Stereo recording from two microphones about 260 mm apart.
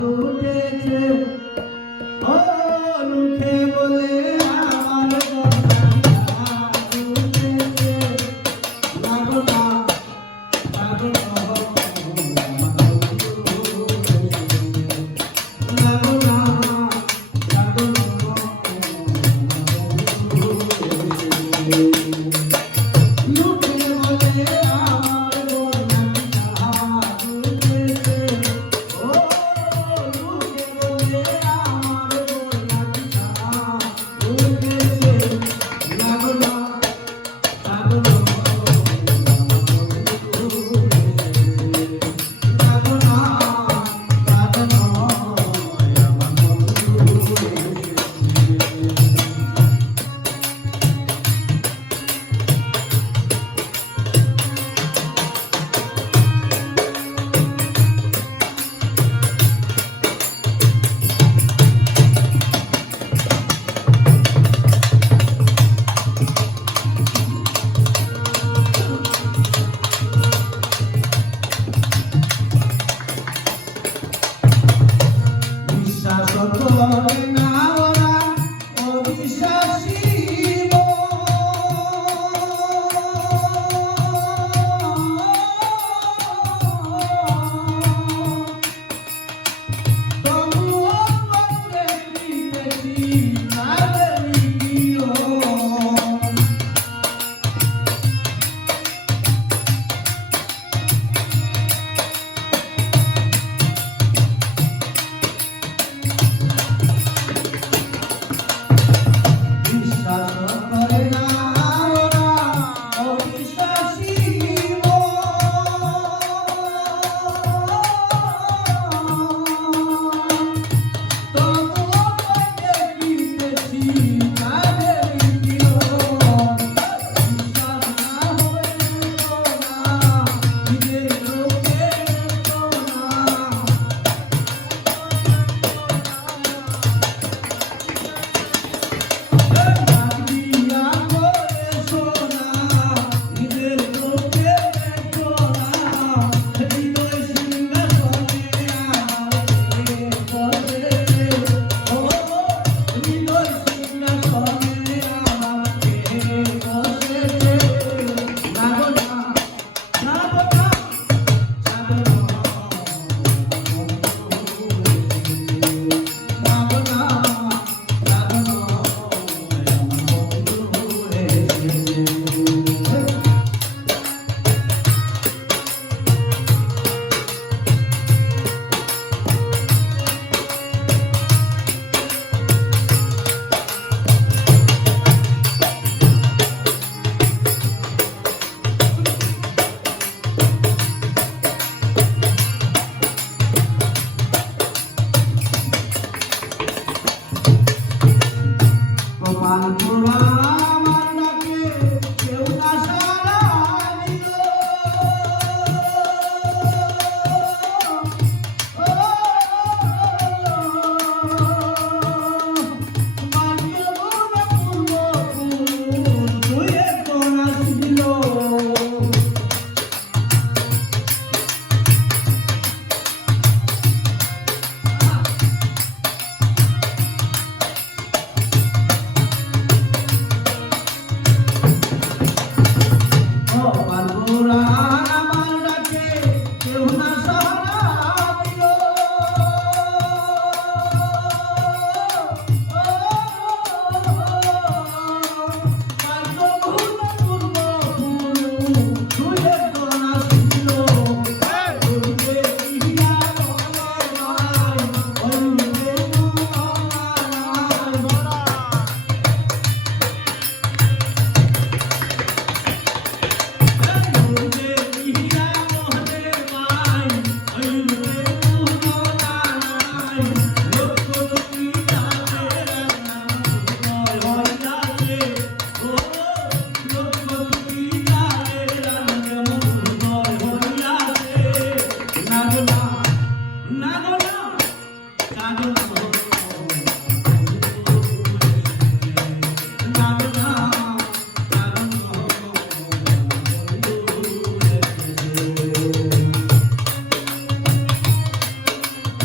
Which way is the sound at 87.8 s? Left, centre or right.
Left.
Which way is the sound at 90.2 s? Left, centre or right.
Left.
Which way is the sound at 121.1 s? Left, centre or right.
Centre.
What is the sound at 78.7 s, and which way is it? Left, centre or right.
Music, centre.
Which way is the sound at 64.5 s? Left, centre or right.
Centre.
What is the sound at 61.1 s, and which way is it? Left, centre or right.
Music, left.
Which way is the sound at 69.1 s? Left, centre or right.
Centre.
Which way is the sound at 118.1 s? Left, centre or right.
Centre.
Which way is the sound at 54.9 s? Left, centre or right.
Centre.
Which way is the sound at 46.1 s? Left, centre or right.
Centre.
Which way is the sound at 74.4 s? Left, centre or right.
Centre.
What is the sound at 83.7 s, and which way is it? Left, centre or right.
Music, centre.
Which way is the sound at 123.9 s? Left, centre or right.
Centre.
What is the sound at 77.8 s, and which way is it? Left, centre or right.
Tabla, left.